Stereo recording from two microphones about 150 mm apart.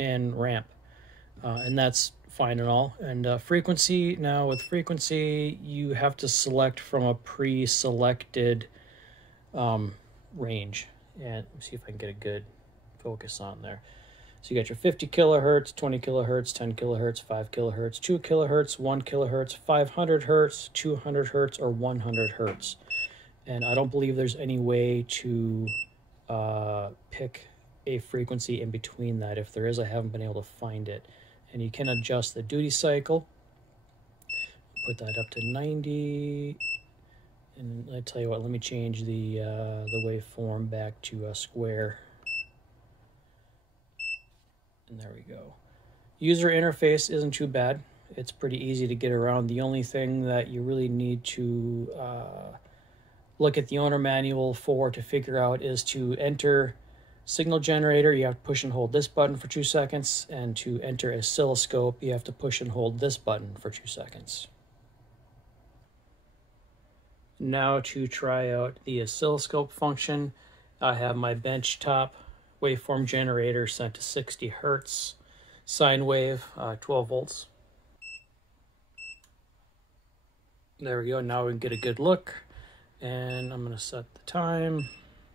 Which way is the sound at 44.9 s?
50° right (ahead or behind).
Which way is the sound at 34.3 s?
50° right (ahead or behind).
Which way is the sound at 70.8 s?
30° right (ahead or behind).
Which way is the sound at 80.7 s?
35° right (ahead or behind).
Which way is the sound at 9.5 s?
40° right (ahead or behind).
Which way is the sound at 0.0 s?
70° right (ahead or behind).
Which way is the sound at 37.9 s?
45° right (ahead or behind).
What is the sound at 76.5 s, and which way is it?
Speech, 20° right (ahead or behind).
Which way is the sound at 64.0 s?
40° right (ahead or behind).